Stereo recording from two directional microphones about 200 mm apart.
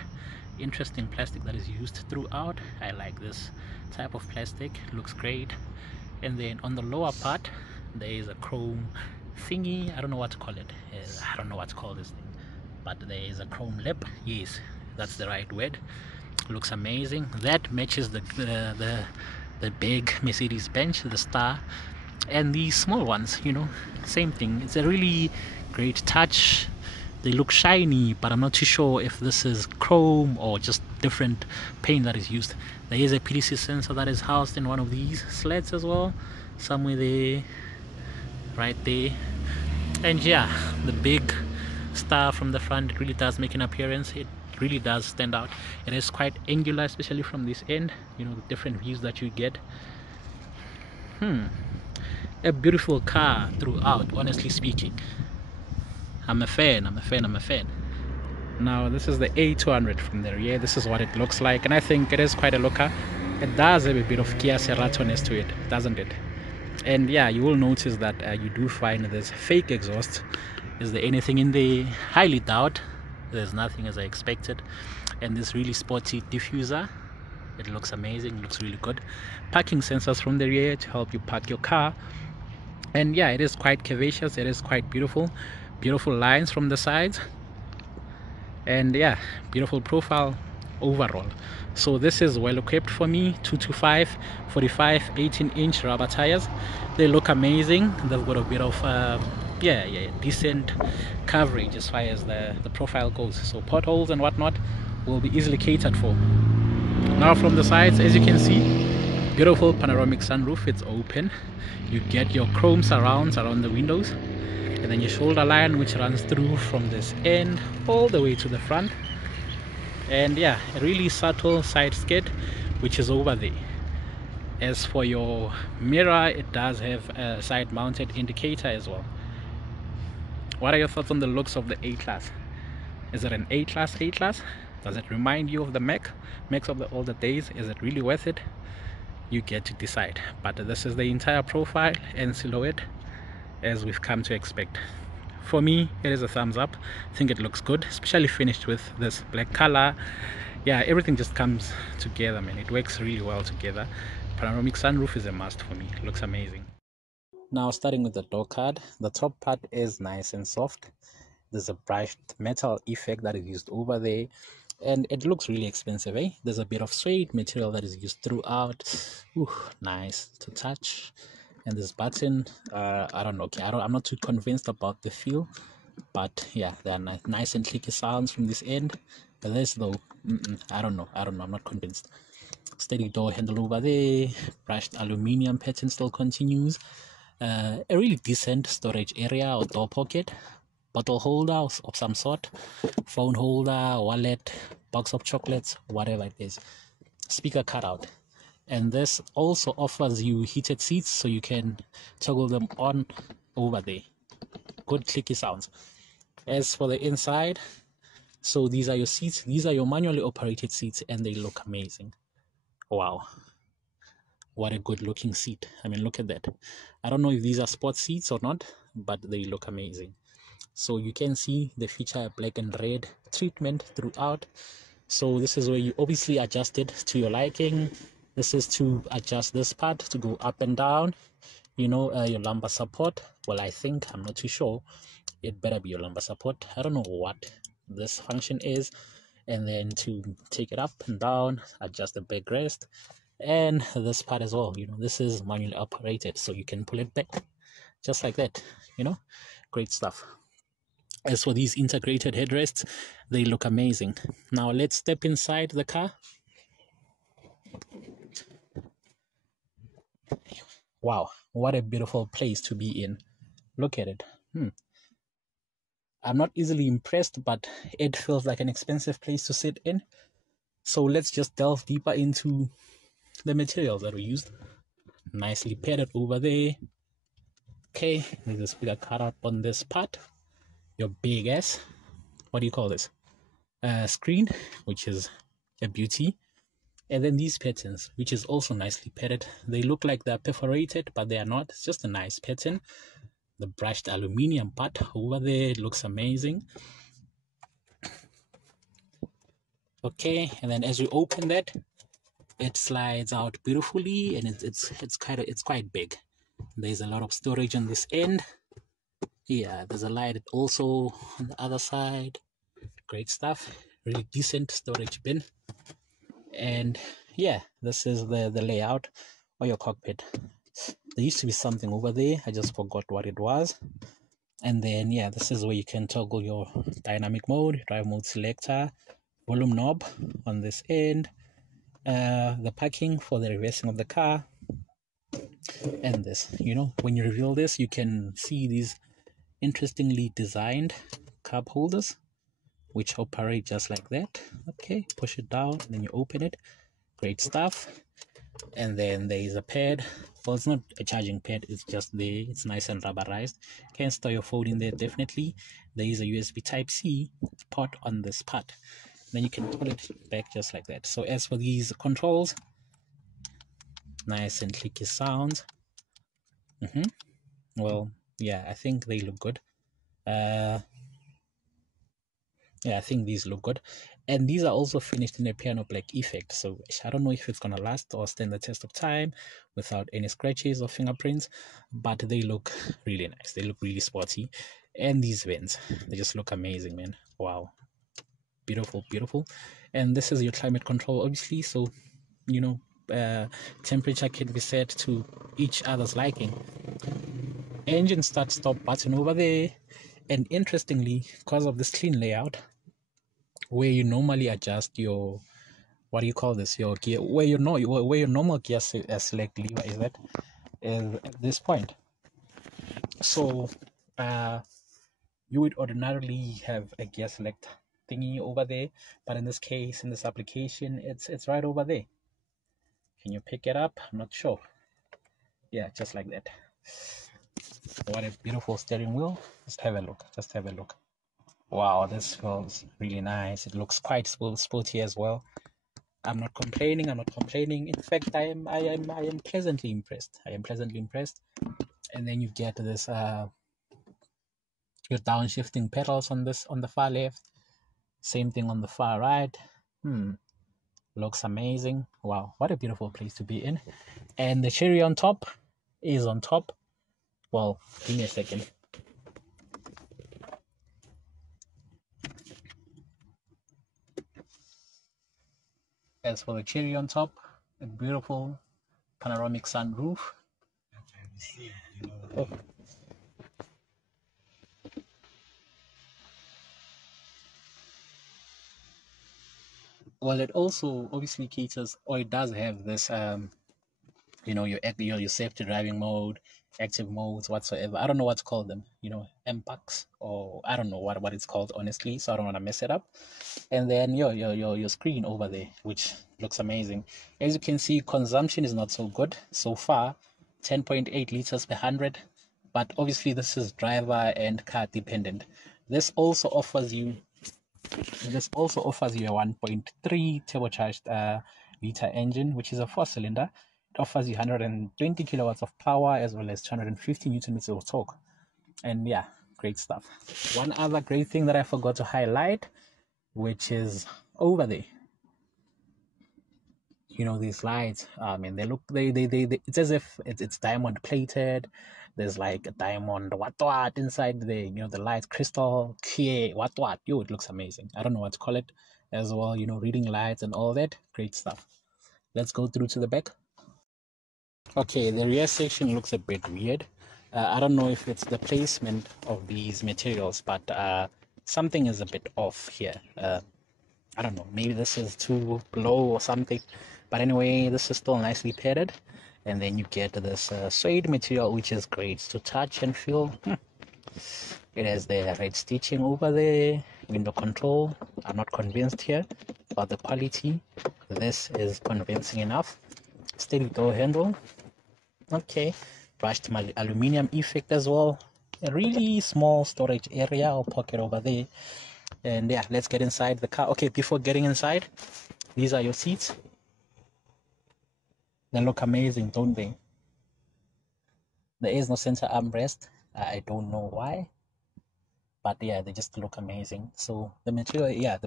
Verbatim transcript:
interesting plastic that is used throughout. I like this type of plastic, looks great. And then on the lower part there is a chrome thingy, I don't know what to call it, uh, I don't know what to call this thing, but there is a chrome lip. Yes, that's the right word. Looks amazing. That matches the uh, the the big Mercedes Benz, the Star, and the small ones, you know, same thing. It's a really great touch. They look shiny, but I'm not too sure if this is chrome or just different paint that is used. There is a P D C sensor that is housed in one of these sleds as well, somewhere there, right there. And yeah, the big Star from the front, it really does make an appearance. It really does stand out. It is quite angular, especially from this end, you know, the different views that you get. Hmm a beautiful car throughout, honestly speaking. I'm a fan, I'm a fan, I'm a fan. Now this is the A two hundred from the rear. This is what it looks like, and I think it is quite a looker. It does have a bit of Kia Cerato-ness to it, doesn't it? And yeah, you will notice that uh, you do find this fake exhaust. Is there anything in there? Highly doubt. There's nothing as I expected. And this really sporty diffuser, it looks amazing, looks really good. Parking sensors from the rear to help you park your car. And yeah, it is quite curvaceous, it is quite beautiful. Beautiful lines from the sides, and yeah, beautiful profile overall. So this is well equipped for me. Two twenty-five, forty-five, eighteen inch rubber tires. They look amazing. They've got a bit of uh, yeah yeah decent coverage as far as the the profile goes, so potholes and whatnot will be easily catered for. Now from the sides, as you can see, beautiful panoramic sunroof. It's open. You get your chrome surrounds around the windows, and then your shoulder line, which runs through from this end all the way to the front. And yeah, a really subtle side skid, which is over there. As for your mirror, it does have a side mounted indicator as well. What are your thoughts on the looks of the A-Class? Is it an A-Class A-Class? Does it remind you of the Mac? Macs of the older days? Is it really worth it? You get to decide. But this is the entire profile and silhouette as we've come to expect. For me, it is a thumbs up. I think it looks good, especially finished with this black color. Yeah, everything just comes together, man. It works really well together. Panoramic sunroof is a must for me. It looks amazing. Now starting with the door card, the top part is nice and soft. There's a brushed metal effect that is used over there, and it looks really expensive, eh? There's a bit of suede material that is used throughout. Ooh, nice to touch. And this button, uh, I don't know, okay, I don't, I'm not too convinced about the feel, but yeah, they're nice, nice and clicky sounds from this end. But this though, mm-mm, I don't know, I don't know, I'm not convinced. Steady door handle over there, brushed aluminium pattern still continues. Uh, a really decent storage area or door pocket, bottle holder of some sort, phone holder, wallet, box of chocolates, whatever it is. Speaker cutout. And this also offers you heated seats, so you can toggle them on over there. Good clicky sounds. As for the inside, so these are your seats. These are your manually operated seats, and they look amazing. Wow. What a good looking seat. I mean, look at that. I don't know if these are sports seats or not, but they look amazing. So you can see the feature black and red treatment throughout. So this is where you obviously adjust it to your liking. This is to adjust this part to go up and down, you know, uh, your lumbar support. Well, I think, I'm not too sure. It better be your lumbar support. I don't know what this function is. And then to take it up and down, adjust the backrest. And this part as well, you know, this is manually operated, so you can pull it back just like that, you know. Great stuff. As for these integrated headrests, they look amazing. Now let's step inside the car. Wow, what a beautiful place to be in. Look at it. Hmm. I'm not easily impressed, but it feels like an expensive place to sit in. So let's just delve deeper into the materials that we used. Nicely padded over there. Okay, there's a speaker cutout on this part. Your big ass, what do you call this? Uh, screen, which is a beauty. And then these patterns, which is also nicely padded. They look like they're perforated, but they are not. It's just a nice pattern. The brushed aluminium part over there looks amazing. Okay, and then as we open that, it slides out beautifully, and it, it's it's kind of it's quite big. There's a lot of storage on this end. Yeah, there's a light also on the other side. Great stuff. Really decent storage bin. And yeah, this is the the layout of your cockpit. There used to be something over there, I just forgot what it was. And then yeah, this is where you can toggle your dynamic mode, drive mode selector, volume knob on this end, uh the parking for the reversing of the car, and this. You know, when you reveal this, you can see these interestingly designed cup holders which operate just like that. Okay, push it down and then you open it. Great stuff. And then there is a pad. Well, it's not a charging pad, it's just there. It's nice and rubberized. Can store your phone in there definitely. There is a U S B type C port on this part. Then you can pull it back just like that. So as for these controls, nice and clicky sounds. Mm-hmm. Well, yeah, I think they look good. Uh, yeah, I think these look good. And these are also finished in a piano black effect. So I don't know if it's going to last or stand the test of time without any scratches or fingerprints, but they look really nice. They look really sporty. And these vents, they just look amazing, man. Wow. Beautiful, beautiful. And this is your climate control, obviously. So, you know, uh, temperature can be set to each other's liking. Engine start stop button over there. And interestingly, because of this clean layout, where you normally adjust your, what do you call this, your gear, where you know where your normal gear select lever is at, is at this point. So uh, you would ordinarily have a gear select thingy over there, but in this case, in this application, it's it's right over there. Can you pick it up? I'm not sure. Yeah, just like that. What a beautiful steering wheel. Just have a look. Just have a look. Wow, this feels really nice. It looks quite sporty as well. I'm not complaining. I'm not complaining. In fact, I am. I am. I am pleasantly impressed. I am pleasantly impressed. And then you get this. Uh, your downshifting pedals on this on the far left. Same thing on the far right. Hmm. Looks amazing. Wow, what a beautiful place to be in. And the cherry on top is on top. Well, give me a second. As for the cherry on top, a beautiful panoramic sunroof. Oh. Well, it also obviously caters, or it does have this, um, you know, your your your safety driving mode, active modes, whatsoever. I don't know what to call them, you know, M PACs, or I don't know what, what it's called, honestly, so I don't want to mess it up. And then your, your, your, your screen over there, which looks amazing. As you can see, consumption is not so good so far, ten point eight liters per hundred, but obviously this is driver and car dependent. This also offers you, this also offers you a one point three turbocharged uh, liter engine, which is a four cylinder. It offers you one hundred twenty kilowatts of power as well as two hundred fifty newton meters of torque. And yeah, great stuff. One other great thing that I forgot to highlight, which is over there. You know, these lights, I mean, they look, they, they, they, they it's as if it's, it's diamond plated. There's like a diamond what what inside there, you know, the lights, crystal clear, what what, yo, it looks amazing. I don't know what to call it as well, you know, reading lights and all that, great stuff. Let's go through to the back. Okay, the rear section looks a bit weird. Uh, I don't know if it's the placement of these materials, but uh, something is a bit off here. Uh, I don't know, maybe this is too low or something. But anyway, this is still nicely padded. And then you get this uh, suede material, which is great to touch and feel. Hmm. It has the red stitching over there, window control. I'm not convinced here about the quality. This is convincing enough. Steady door handle. Okay, brushed aluminum effect as well. A really small storage area or pocket over there. And yeah, let's get inside the car. Okay, before getting inside, these are your seats. They look amazing, don't they? There is no center armrest. I don't know why, but yeah, they just look amazing. So the material, yeah. The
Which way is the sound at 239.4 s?
20° right (ahead or behind).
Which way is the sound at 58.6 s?
Centre (ahead or behind).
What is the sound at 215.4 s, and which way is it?
Speech, 35° right (ahead or behind).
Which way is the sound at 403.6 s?
50° right (ahead or behind).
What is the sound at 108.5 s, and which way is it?
Vehicle, 40° left (ahead or behind).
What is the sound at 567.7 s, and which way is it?
Speech, 10° left (ahead or behind).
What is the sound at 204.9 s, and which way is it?
Speech, 45° right (ahead or behind).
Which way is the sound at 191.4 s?
40° right (ahead or behind).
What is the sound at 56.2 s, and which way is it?
Speech, 10° left (ahead or behind).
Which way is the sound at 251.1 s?
40° right (ahead or behind).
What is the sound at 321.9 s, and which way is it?
Speech, 35° right (ahead or behind).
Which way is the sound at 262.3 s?
25° right (ahead or behind).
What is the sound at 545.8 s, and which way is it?
Speech, 5° right (ahead or behind).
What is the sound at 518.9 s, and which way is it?
Speech, 10° right (ahead or behind).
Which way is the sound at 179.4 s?
30° right (ahead or behind).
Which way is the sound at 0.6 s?
Centre (ahead or behind).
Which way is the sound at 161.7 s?
10° right (ahead or behind).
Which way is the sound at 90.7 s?
10° left (ahead or behind).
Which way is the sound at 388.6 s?
45° right (ahead or behind).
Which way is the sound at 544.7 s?
20° right (ahead or behind).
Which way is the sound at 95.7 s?
Centre (ahead or behind).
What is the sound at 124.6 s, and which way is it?
Speech, centre (ahead or behind).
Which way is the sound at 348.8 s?
35° right (ahead or behind).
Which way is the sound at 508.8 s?
5° right (ahead or behind).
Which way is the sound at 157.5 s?
25° right (ahead or behind).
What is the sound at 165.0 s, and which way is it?
Speech, 30° right (ahead or behind).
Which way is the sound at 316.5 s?
30° right (ahead or behind).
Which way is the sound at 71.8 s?
5° right (ahead or behind).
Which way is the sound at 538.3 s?
25° right (ahead or behind).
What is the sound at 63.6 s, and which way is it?
Speech, 5° left (ahead or behind).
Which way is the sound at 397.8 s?
35° right (ahead or behind).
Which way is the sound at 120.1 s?
Centre (ahead or behind).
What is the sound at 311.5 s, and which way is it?
Speech, 30° right (ahead or behind).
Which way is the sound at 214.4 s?
35° right (ahead or behind).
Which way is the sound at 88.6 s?
15° left (ahead or behind).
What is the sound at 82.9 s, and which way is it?
Speech, 10° left (ahead or behind).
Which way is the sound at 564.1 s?
15° right (ahead or behind).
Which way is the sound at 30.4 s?
20° left (ahead or behind).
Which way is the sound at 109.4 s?
5° right (ahead or behind).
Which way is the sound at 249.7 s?
20° right (ahead or behind).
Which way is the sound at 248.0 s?
30° right (ahead or behind).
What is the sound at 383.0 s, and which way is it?
Speech, 40° right (ahead or behind).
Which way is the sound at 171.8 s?
30° right (ahead or behind).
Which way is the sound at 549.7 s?
5° left (ahead or behind).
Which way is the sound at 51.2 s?
Centre (ahead or behind).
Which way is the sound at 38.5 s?
10° left (ahead or behind).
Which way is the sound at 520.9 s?
15° right (ahead or behind).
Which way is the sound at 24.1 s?
15° left (ahead or behind).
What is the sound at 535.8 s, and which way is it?
Speech, centre (ahead or behind).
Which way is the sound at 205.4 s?
30° right (ahead or behind).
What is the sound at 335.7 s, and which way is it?
Speech, 45° right (ahead or behind).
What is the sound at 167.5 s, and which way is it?
Speech, 35° right (ahead or behind).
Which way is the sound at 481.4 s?
15° right (ahead or behind).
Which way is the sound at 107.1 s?
5° left (ahead or behind).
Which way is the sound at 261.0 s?
15° right (ahead or behind).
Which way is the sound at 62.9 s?
55° left (ahead or behind).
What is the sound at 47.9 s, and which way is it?
Speech, 5° right (ahead or behind).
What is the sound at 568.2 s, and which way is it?
Speech, 15° right (ahead or behind).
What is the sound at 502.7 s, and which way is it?
Speech, 5° right (ahead or behind).